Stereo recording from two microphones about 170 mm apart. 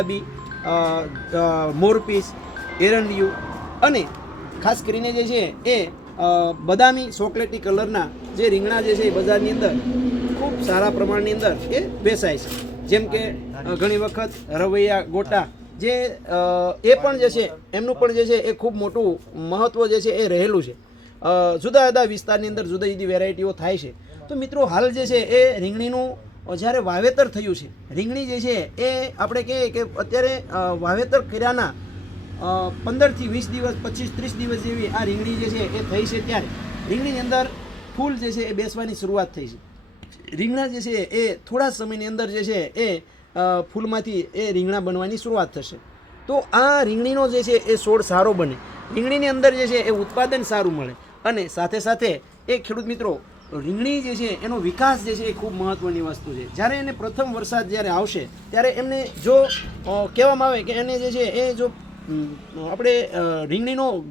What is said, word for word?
મોરપીસ, એરંડિયું અને ખાસ કરીને જે છે એ બદામી ચોકલેટી કલરના જે રીંગણા જે છે એ બજારની અંદર ખૂબ સારા પ્રમાણની અંદર એ વેચાય છે. જેમ કે ઘણી વખત રવૈયા ગોટા જે એ પણ જે છે એમનું પણ જે છે એ ખૂબ મોટું મહત્ત્વ જે છે એ રહેલું છે. જુદા જુદા વિસ્તારની અંદર જુદી જુદી વેરાયટીઓ થાય છે. તો મિત્રો હાલ જે છે એ રીંગણીનું જ્યારે વાવેતર થયું છે, રીંગણી જે છે એ આપણે કહીએ કે અત્યારે વાવેતર કર્યાના પંદરથી વીસ દિવસ પચીસ ત્રીસ દિવસ જેવી આ રીંગણી જે છે એ થઈ છે. ત્યારે રીંગણીની અંદર ફૂલ જે છે એ બેસવાની શરૂઆત થઈ છે. રીંગણા જે છે એ થોડા સમયની અંદર જે છે એ ફૂલમાંથી એ રીંગણા બનવાની શરૂઆત થશે. તો આ રીંગણીનો જે છે એ છોડ સારો બને, રીંગણીની અંદર જે છે એ ઉત્પાદન સારું મળે અને સાથે સાથે એ ખેડૂત મિત્રો રીંગણી જે છે એનો વિકાસ જે છે એ ખૂબ મહત્ત્વની વસ્તુ છે. જ્યારે એને પ્રથમ વરસાદ જ્યારે આવશે ત્યારે એમને જો કહેવામાં આવે કે એને જે છે એ જો આપણે રીંગણીનો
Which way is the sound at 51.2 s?
5° right (ahead or behind).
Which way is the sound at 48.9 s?
Centre (ahead or behind).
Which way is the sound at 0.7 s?
20° left (ahead or behind).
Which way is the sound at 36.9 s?
20° left (ahead or behind).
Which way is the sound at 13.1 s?
20° left (ahead or behind).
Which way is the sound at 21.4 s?
25° left (ahead or behind).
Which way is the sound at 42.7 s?
25° left (ahead or behind).